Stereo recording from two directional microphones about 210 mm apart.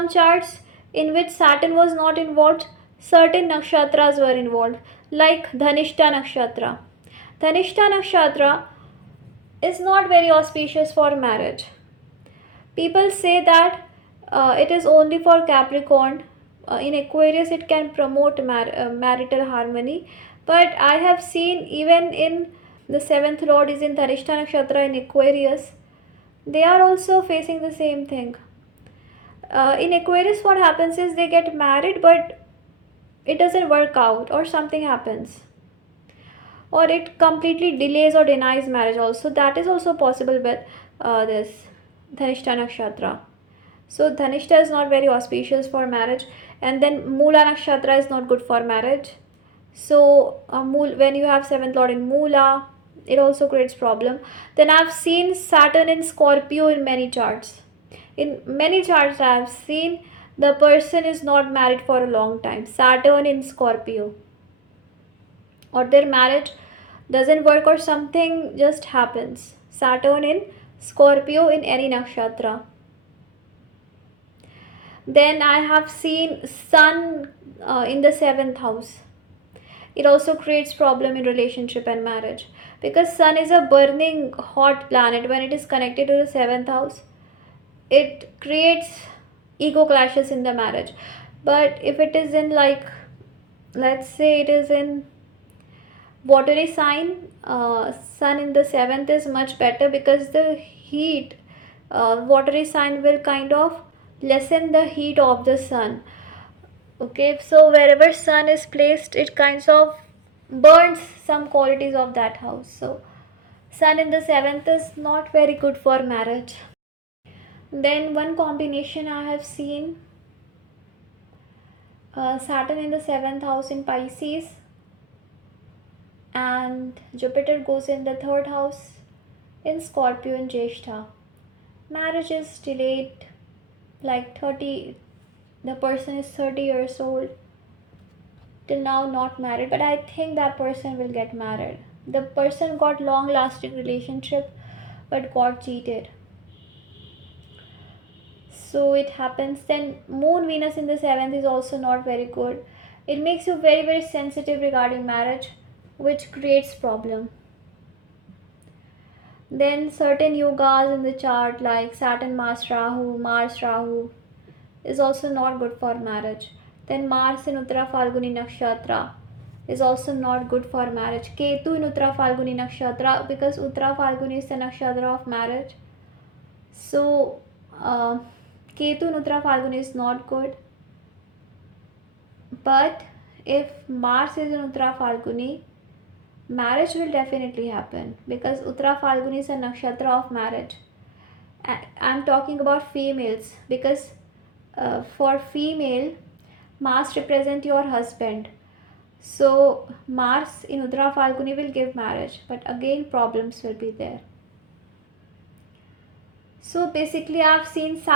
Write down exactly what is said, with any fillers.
charts in which Saturn was not involved, certain nakshatras were involved, like Dhanishta nakshatra. Dhanishta nakshatra is not very auspicious for marriage. People say that uh, it is only for Capricorn. Uh, in Aquarius it can promote mar- uh, marital harmony, but I have seen even in the seventh lord is in Dhanishta nakshatra in Aquarius, they are also facing the same thing. Uh, in Aquarius what happens is they get married but it doesn't work out, or something happens, or it completely delays or denies marriage also. That is also possible with uh, this Dhanishta nakshatra. So Dhanishta is not very auspicious for marriage, and then Moola nakshatra is not good for marriage. So uh, when you have seventh lord in Moola, it also creates problem. Then I've seen Saturn in Scorpio in many charts. In many charts I have seen the person is not married for a long time. Saturn in Scorpio, or their marriage doesn't work, or something just happens. Saturn in Scorpio in any nakshatra. Then I have seen Sun uh, in the seventh house. It also creates problem in relationship and marriage, because Sun is a burning hot planet. When it is connected to the seventh house, it creates ego clashes in the marriage. But if it is in, like, let's say it is in watery sign, uh, Sun in the seventh is much better, because the heat, uh, watery sign will kind of lessen the heat of the Sun. Okay, so wherever Sun is placed, it kinds of burns some qualities of that house. So Sun in the seventh is not very good for marriage. Then one combination I have seen, uh, Saturn in the seventh house in Pisces, and Jupiter goes in the third house in Scorpio and Jyeshtha. Marriage is delayed, like thirty, the person is thirty years old, till now not married, but I think that person will get married. The person got long lasting relationship but got cheated. So it happens. Then Moon Venus in the seventh is also not very good. It makes you very very sensitive regarding marriage, which creates problem. Then certain yogas in the chart, like Saturn Mars Rahu, Mars Rahu, is also not good for marriage. Then Mars in Uttara Falguni nakshatra is also not good for marriage. Ketu in Uttara Falguni nakshatra, because Uttara Falguni is the nakshatra of marriage. So uh, Ketu in Uttara Falguni is not good. But if Mars is in Uttara Falguni, marriage will definitely happen, because Uttara Falguni is a nakshatra of marriage. I'm talking about females, because uh, for female, Mars represents your husband. So Mars in Uttara Falguni will give marriage, but again problems will be there. So basically I've seen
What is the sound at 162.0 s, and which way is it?
A woman's voice, 45° right (ahead or behind).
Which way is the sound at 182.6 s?
45° right (ahead or behind).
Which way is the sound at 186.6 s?
45° right (ahead or behind).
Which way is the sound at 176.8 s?
45° right (ahead or behind).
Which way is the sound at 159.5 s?
45° right (ahead or behind).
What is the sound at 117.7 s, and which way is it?
A woman's voice, 40° right (ahead or behind).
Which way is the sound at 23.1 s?
40° right (ahead or behind).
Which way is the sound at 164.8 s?
45° right (ahead or behind).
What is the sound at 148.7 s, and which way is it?
A woman's voice, 35° right (ahead or behind).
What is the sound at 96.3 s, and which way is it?
A woman's voice, 40° right (ahead or behind).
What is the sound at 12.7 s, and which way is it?
A woman's voice, 40° right (ahead or behind).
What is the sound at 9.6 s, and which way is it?
A woman's voice, 25° right (ahead or behind).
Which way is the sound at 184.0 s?
45° right (ahead or behind).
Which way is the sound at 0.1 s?
40° right (ahead or behind).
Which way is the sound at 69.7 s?
40° right (ahead or behind).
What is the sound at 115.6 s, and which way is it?
A woman's voice, 50° right (ahead or behind).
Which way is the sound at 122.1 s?
35° right (ahead or behind).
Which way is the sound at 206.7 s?
45° right (ahead or behind).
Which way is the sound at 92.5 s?
40° right (ahead or behind).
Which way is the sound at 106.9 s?
25° right (ahead or behind).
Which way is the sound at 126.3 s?
35° right (ahead or behind).